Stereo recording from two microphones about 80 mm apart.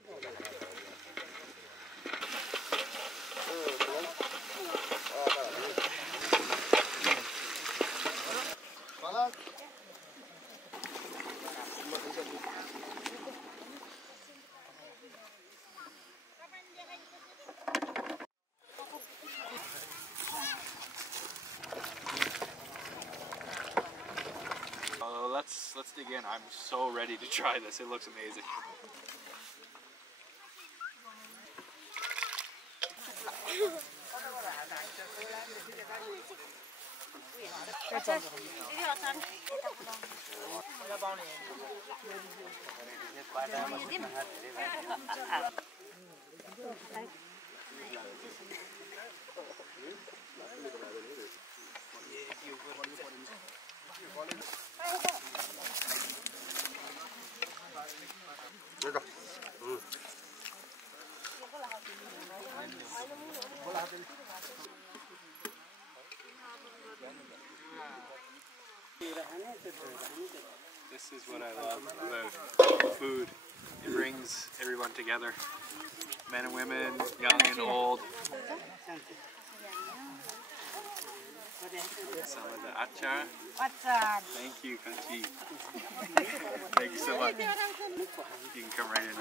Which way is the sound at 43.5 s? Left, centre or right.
Left.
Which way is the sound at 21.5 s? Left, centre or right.
Centre.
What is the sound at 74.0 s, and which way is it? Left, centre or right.
Speech, centre.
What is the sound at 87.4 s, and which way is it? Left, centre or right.
Speech, right.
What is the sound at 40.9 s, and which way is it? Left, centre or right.
Speech, centre.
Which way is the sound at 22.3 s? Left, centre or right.
Centre.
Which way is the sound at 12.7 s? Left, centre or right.
Centre.